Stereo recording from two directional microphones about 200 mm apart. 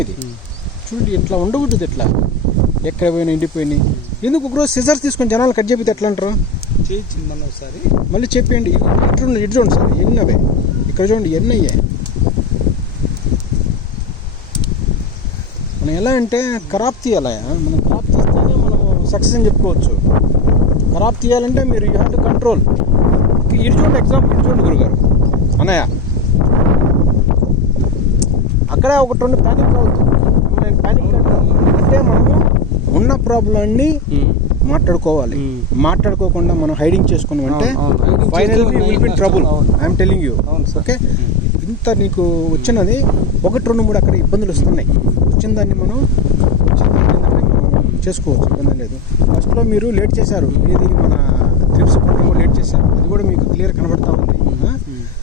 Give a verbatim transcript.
ఇది చూడండి ఇట్లా ఉండకూడదు. ఇట్లా ఎక్కడ పోయినా ఎండిపోయినాయి. ఎందుకు ఒకరోజు సిజర్స్ తీసుకొని జనాలు కట్ చేపితే ఎట్లా అంటారు? చేయించింది మళ్ళీ ఒకసారి మళ్ళీ చెప్పండి. ఇట్లా ఇటు చూడండి సార్ ఎన్ని అవే ఇక్కడ చూడండి ఎన్ని అయ్యాయి. మనం ఎలా అంటే ఖరాబ్ తీయాలా, మనం ఖరాబ్ తీస్తేనే మనం సక్సెస్ అని చెప్పుకోవచ్చు. ఖరాబ్ తీయాలంటే మీరు యూ హ్యావ్ టు కంట్రోల్. ఇటు చూడండి ఎగ్జాంపుల్ ఇటు చూడండి గురుగారు అన్నయ్య అక్కడే ఒకటి రెండు ప్యానిక్ కావద్దు. నేను ప్యానిక్ అంటే మనము ఉన్న ప్రాబ్లమ్ని మాట్లాడుకోవాలి. మాట్లాడుకోకుండా మనం హైడింగ్ చేసుకున్నాం అంటే final will be trouble. I'm telling you. Okay, ఇంత నీకు వచ్చినది ఒకటి రెండు మూడు అక్కడ ఇబ్బందులు వస్తున్నాయి. వచ్చిన దాన్ని మనం చేసుకోవచ్చు, ఇబ్బంది లేదు. ఫస్ట్లో మీరు లేట్ చేశారు, ఇది మన ట్రిప్స్ ప్రోగ్రామ్ లేట్ చేశారు, అది కూడా మీకు క్లియర్ కనబడతా ఉంది.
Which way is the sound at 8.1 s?
25° left (ahead or behind).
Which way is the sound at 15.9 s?
20° left (ahead or behind).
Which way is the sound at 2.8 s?
5° left (ahead or behind).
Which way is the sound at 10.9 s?
25° left (ahead or behind).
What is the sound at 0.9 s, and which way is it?
Speech, 5° left (ahead or behind).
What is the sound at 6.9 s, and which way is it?
Speech, 40° left (ahead or behind).